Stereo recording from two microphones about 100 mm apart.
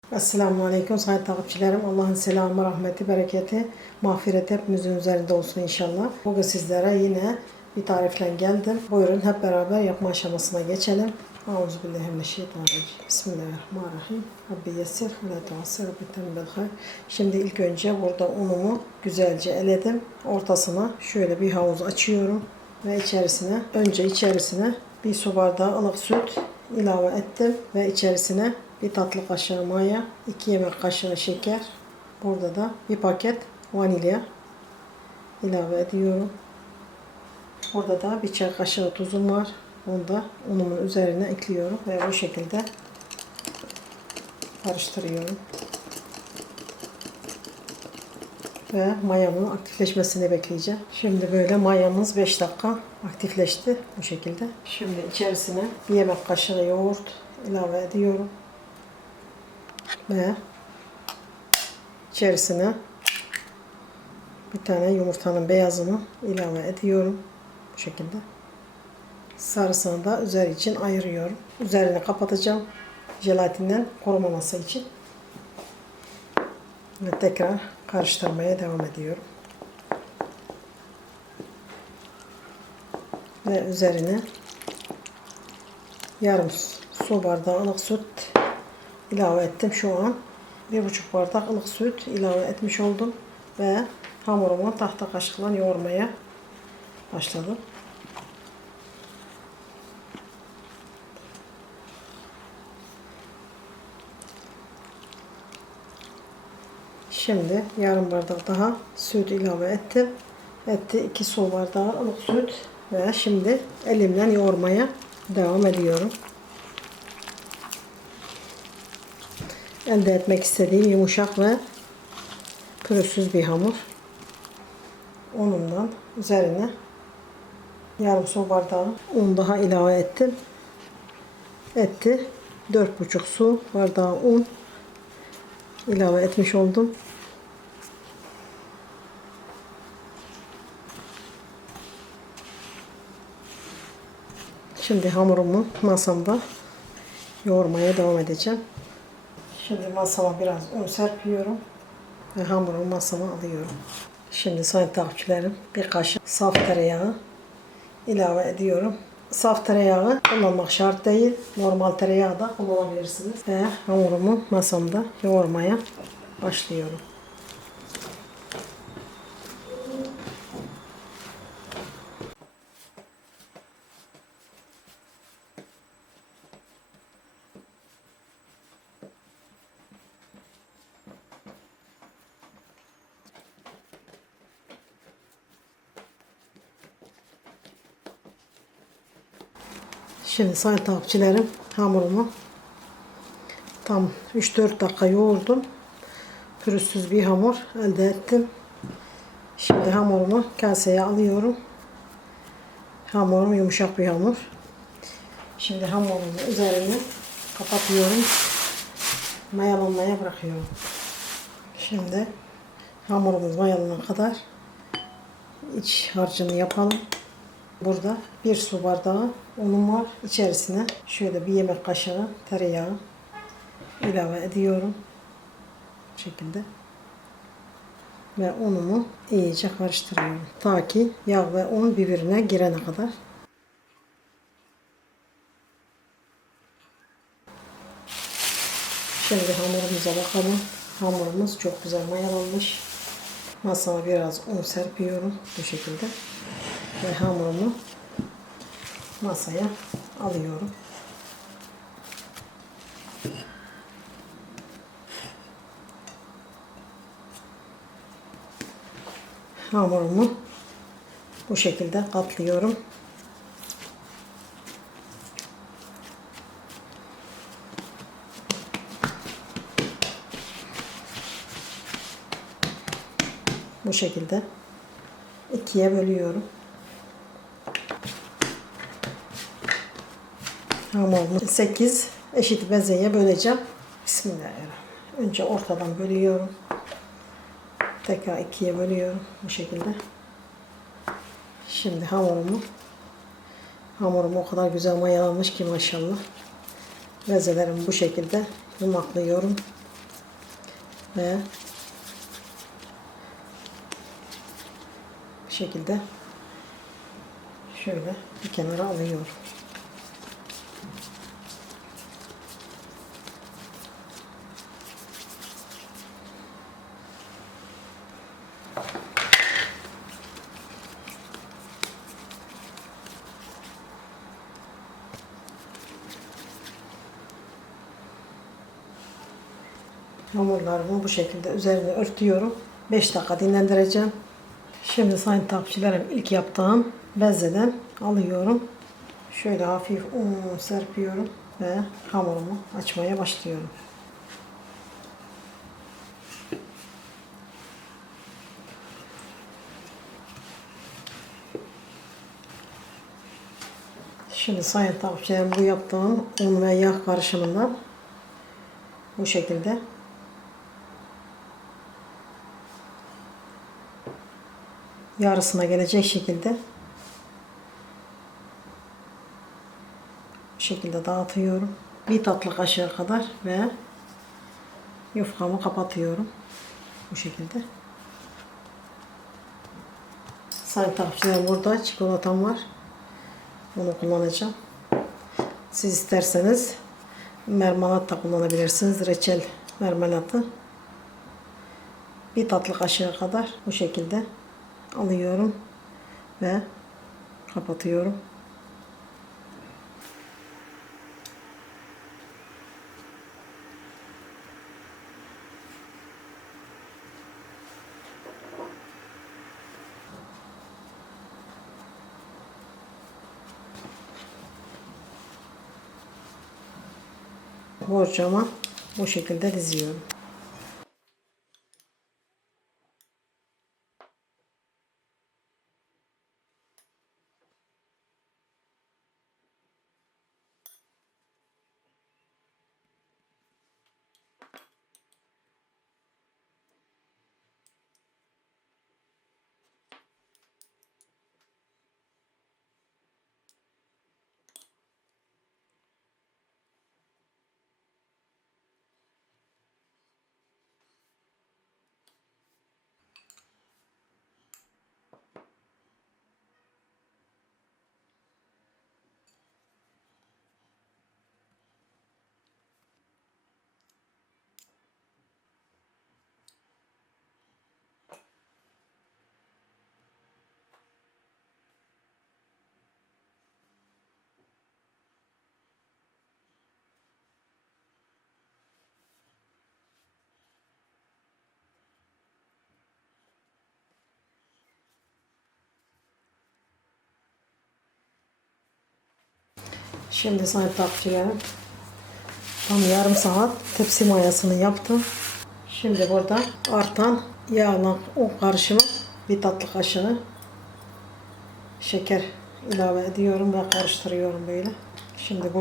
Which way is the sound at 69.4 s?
35° left (ahead or behind).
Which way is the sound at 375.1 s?
20° left (ahead or behind).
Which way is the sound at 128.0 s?
30° left (ahead or behind).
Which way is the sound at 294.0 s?
40° left (ahead or behind).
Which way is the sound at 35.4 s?
45° left (ahead or behind).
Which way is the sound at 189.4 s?
Centre (ahead or behind).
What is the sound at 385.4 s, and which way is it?
Speech, 35° left (ahead or behind).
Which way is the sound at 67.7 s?
35° left (ahead or behind).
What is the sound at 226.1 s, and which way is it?
Speech, 40° left (ahead or behind).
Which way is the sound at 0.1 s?
40° left (ahead or behind).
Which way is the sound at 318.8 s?
15° left (ahead or behind).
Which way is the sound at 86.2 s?
35° left (ahead or behind).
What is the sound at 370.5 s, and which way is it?
Speech, 25° left (ahead or behind).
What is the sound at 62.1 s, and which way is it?
A woman's voice, 35° left (ahead or behind).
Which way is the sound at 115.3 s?
40° left (ahead or behind).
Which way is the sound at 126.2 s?
30° left (ahead or behind).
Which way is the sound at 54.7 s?
10° left (ahead or behind).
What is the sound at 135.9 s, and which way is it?
Speech, 45° left (ahead or behind).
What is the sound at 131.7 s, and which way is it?
Speech, 40° left (ahead or behind).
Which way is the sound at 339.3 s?
30° left (ahead or behind).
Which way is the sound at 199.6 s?
30° left (ahead or behind).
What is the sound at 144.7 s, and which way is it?
A woman's voice, 40° left (ahead or behind).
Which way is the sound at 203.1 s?
30° left (ahead or behind).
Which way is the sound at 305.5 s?
40° left (ahead or behind).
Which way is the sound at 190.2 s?
35° left (ahead or behind).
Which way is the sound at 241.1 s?
40° left (ahead or behind).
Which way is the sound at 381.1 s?
20° left (ahead or behind).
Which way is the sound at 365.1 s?
25° left (ahead or behind).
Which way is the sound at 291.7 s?
35° left (ahead or behind).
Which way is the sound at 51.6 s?
30° left (ahead or behind).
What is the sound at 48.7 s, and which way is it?
A woman's voice, 35° left (ahead or behind).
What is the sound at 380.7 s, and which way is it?
Speech, 10° left (ahead or behind).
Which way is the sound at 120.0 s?
45° left (ahead or behind).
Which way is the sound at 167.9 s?
5° left (ahead or behind).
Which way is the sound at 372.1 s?
10° left (ahead or behind).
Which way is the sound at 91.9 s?
30° left (ahead or behind).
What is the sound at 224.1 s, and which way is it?
Speech, 20° left (ahead or behind).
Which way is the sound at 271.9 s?
Centre (ahead or behind).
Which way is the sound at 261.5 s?
30° left (ahead or behind).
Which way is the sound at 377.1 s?
35° left (ahead or behind).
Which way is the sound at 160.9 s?
35° left (ahead or behind).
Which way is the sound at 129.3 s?
45° left (ahead or behind).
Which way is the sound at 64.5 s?
35° left (ahead or behind).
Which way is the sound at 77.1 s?
30° left (ahead or behind).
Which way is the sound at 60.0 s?
35° left (ahead or behind).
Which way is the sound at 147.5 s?
40° left (ahead or behind).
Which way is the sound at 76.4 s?
10° left (ahead or behind).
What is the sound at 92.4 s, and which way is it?
Speech, 30° left (ahead or behind).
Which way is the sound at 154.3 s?
30° left (ahead or behind).